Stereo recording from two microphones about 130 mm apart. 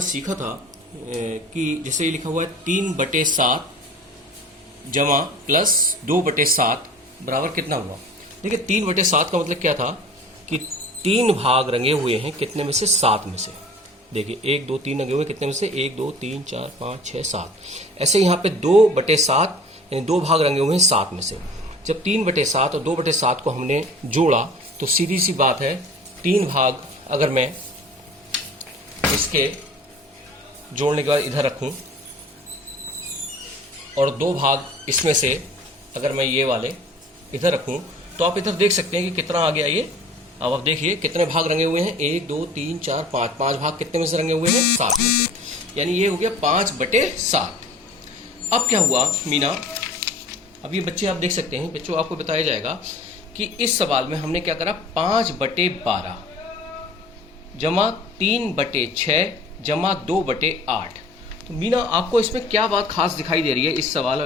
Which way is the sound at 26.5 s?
80° right.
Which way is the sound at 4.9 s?
90° right.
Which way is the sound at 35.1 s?
70° right (ahead or behind).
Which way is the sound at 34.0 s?
75° right (ahead or behind).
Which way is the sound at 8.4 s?
65° right (ahead or behind).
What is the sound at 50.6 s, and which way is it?
Speech, 55° right (ahead or behind).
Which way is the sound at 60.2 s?
55° right (ahead or behind).